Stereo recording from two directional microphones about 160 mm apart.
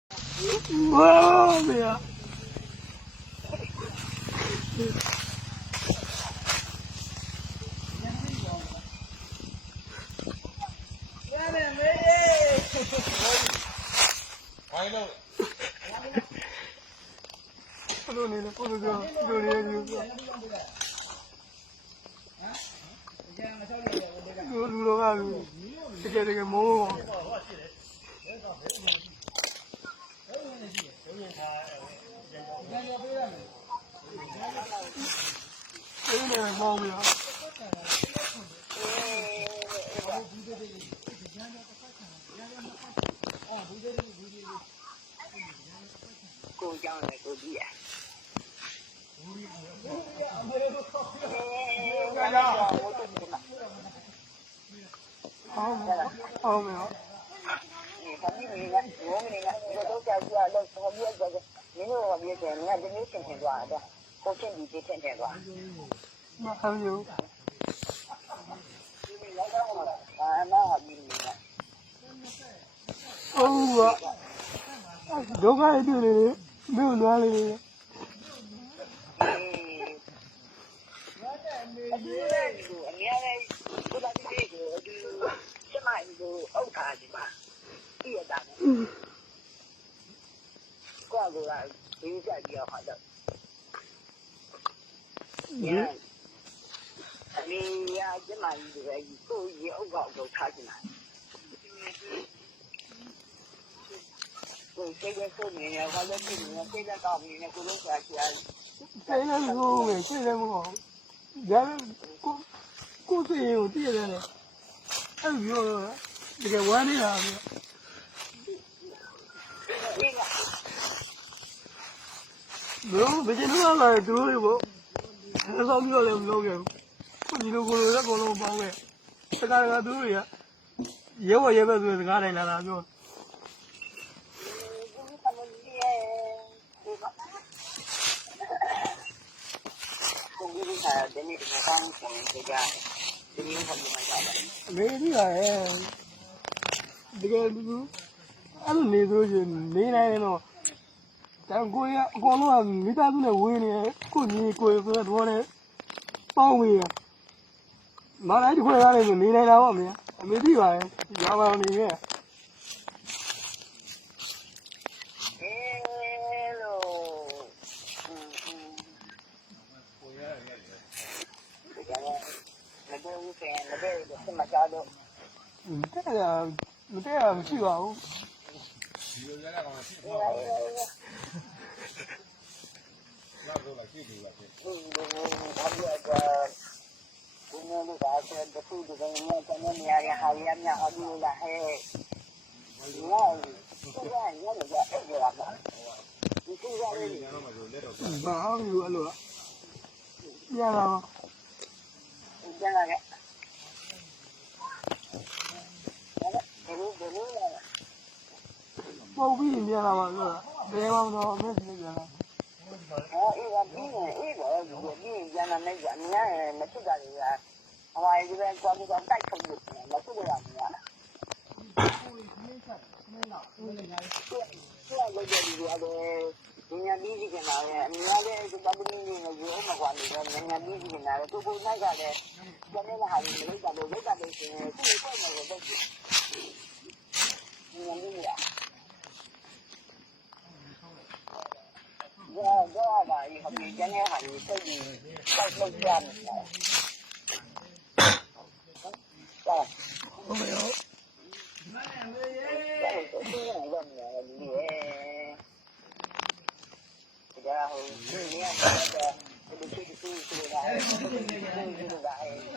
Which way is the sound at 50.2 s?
45° left (ahead or behind).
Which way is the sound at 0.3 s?
Centre (ahead or behind).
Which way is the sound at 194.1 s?
Centre (ahead or behind).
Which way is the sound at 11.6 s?
60° left (ahead or behind).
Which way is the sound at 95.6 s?
Centre (ahead or behind).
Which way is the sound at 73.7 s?
Centre (ahead or behind).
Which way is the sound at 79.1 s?
5° left (ahead or behind).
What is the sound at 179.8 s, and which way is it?
Speech, 5° left (ahead or behind).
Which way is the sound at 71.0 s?
5° right (ahead or behind).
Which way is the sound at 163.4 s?
10° left (ahead or behind).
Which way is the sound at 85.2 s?
Centre (ahead or behind).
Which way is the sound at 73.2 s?
10° right (ahead or behind).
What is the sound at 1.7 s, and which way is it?
Speech, 10° right (ahead or behind).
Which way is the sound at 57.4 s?
Centre (ahead or behind).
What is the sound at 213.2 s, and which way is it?
Speech, centre (ahead or behind).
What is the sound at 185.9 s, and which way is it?
Speech, centre (ahead or behind).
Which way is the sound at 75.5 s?
10° right (ahead or behind).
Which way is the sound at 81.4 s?
Centre (ahead or behind).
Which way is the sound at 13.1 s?
Centre (ahead or behind).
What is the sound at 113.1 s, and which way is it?
Speech, centre (ahead or behind).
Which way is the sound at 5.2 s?
Centre (ahead or behind).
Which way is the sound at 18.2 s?
10° right (ahead or behind).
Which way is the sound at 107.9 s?
Centre (ahead or behind).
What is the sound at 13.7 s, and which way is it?
Walk, 10° left (ahead or behind).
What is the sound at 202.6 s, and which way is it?
Speech, centre (ahead or behind).